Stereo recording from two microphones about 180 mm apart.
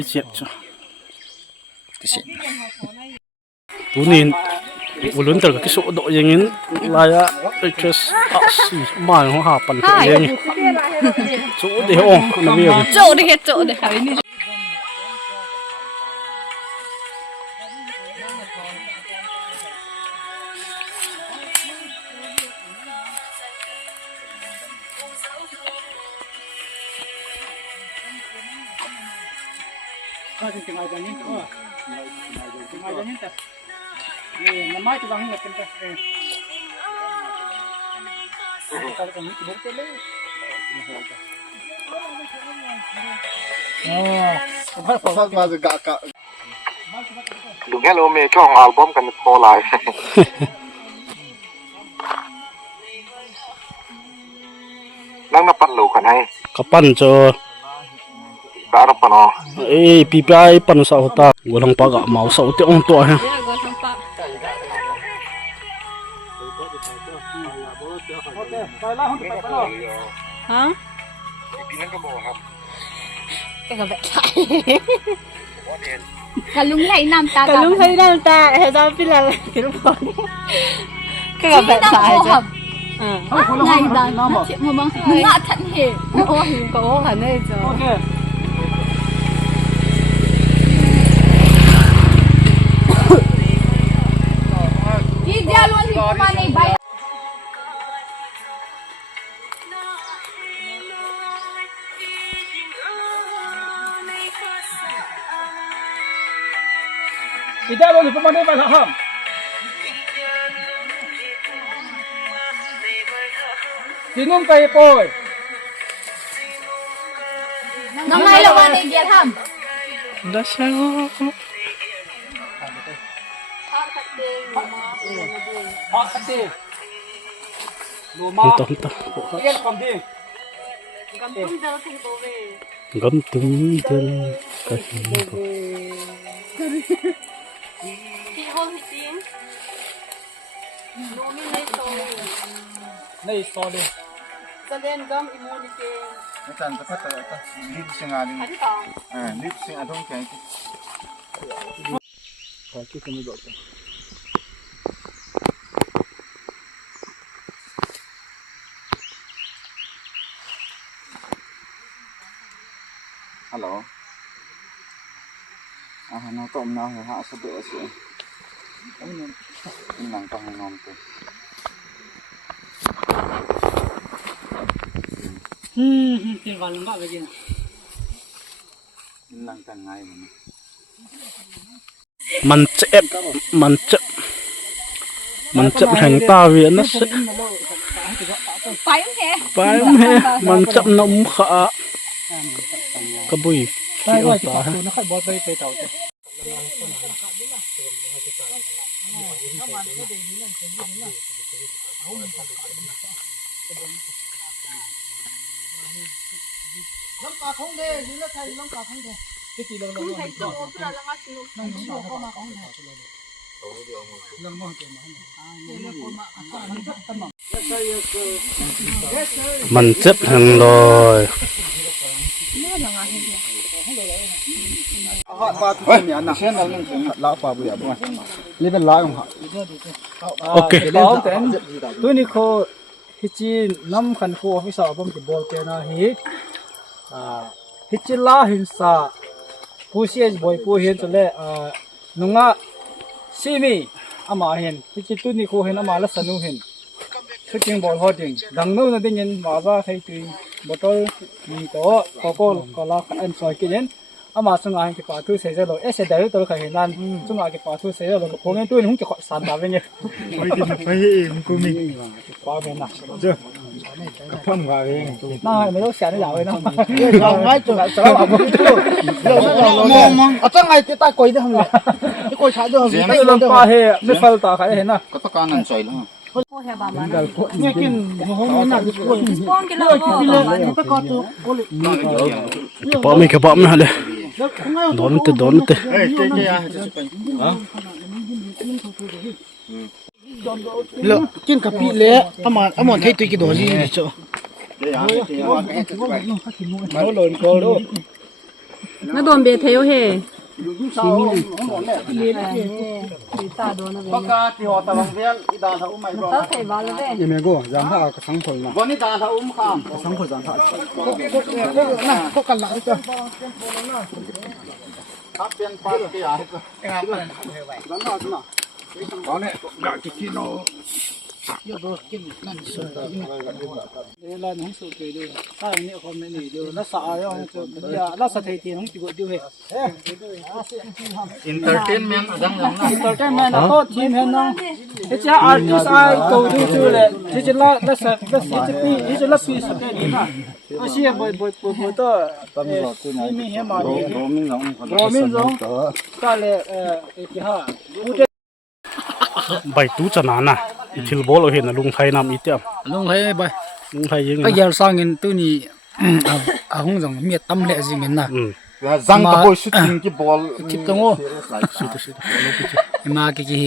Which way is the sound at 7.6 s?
5° left (ahead or behind).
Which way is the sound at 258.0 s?
10° right (ahead or behind).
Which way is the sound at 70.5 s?
90° right.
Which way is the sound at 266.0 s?
10° right (ahead or behind).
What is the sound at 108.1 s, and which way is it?
Music, 65° right (ahead or behind).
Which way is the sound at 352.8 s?
25° right (ahead or behind).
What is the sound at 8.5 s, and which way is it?
Speech, 70° right (ahead or behind).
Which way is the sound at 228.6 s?
35° left (ahead or behind).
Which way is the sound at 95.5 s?
25° left (ahead or behind).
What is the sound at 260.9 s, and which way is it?
A man's voice, 50° left (ahead or behind).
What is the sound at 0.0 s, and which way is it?
Speech, 10° left (ahead or behind).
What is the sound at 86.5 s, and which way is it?
Speech, 55° right (ahead or behind).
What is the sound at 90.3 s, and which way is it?
Vehicle, 60° right (ahead or behind).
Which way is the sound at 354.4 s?
15° right (ahead or behind).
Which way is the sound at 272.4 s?
20° right (ahead or behind).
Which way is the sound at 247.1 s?
45° left (ahead or behind).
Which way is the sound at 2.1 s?
40° right (ahead or behind).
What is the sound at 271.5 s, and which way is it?
Speech, 10° right (ahead or behind).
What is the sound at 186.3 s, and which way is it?
Speech, 10° left (ahead or behind).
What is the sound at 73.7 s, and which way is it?
Speech, 60° right (ahead or behind).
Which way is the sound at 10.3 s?
75° right (ahead or behind).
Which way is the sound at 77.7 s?
70° right (ahead or behind).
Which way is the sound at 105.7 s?
75° right (ahead or behind).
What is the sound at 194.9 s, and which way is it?
Speech, 45° right (ahead or behind).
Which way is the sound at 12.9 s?
30° right (ahead or behind).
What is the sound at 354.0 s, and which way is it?
Speech, 5° left (ahead or behind).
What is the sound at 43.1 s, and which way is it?
Speech, 90° right.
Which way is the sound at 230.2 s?
10° right (ahead or behind).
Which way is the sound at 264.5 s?
55° left (ahead or behind).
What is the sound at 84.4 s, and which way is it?
Speech, 5° left (ahead or behind).